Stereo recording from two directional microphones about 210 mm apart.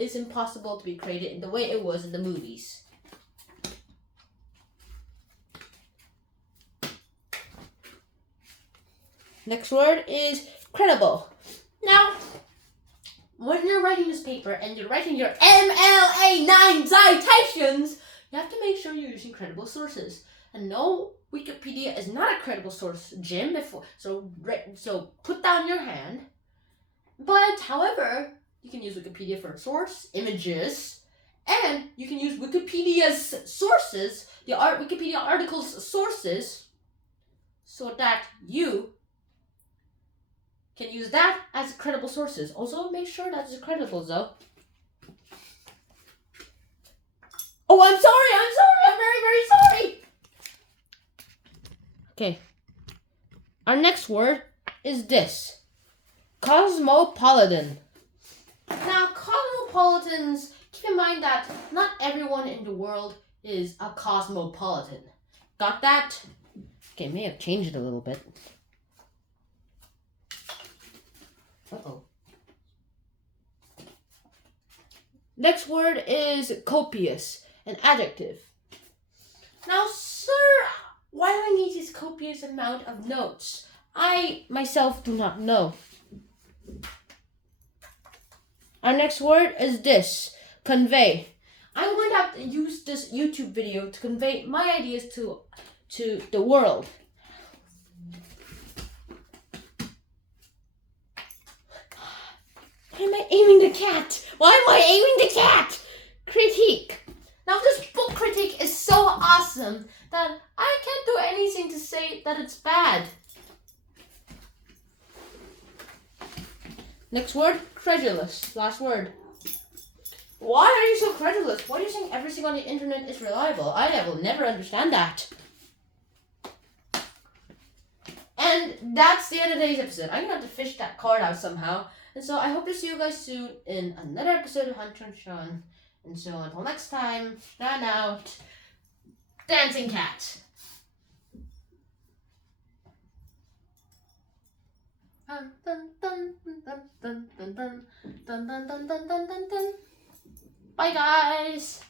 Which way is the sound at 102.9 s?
30° left (ahead or behind).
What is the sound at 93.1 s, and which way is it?
Speech, 20° left (ahead or behind).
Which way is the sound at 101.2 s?
10° right (ahead or behind).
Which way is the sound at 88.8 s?
30° left (ahead or behind).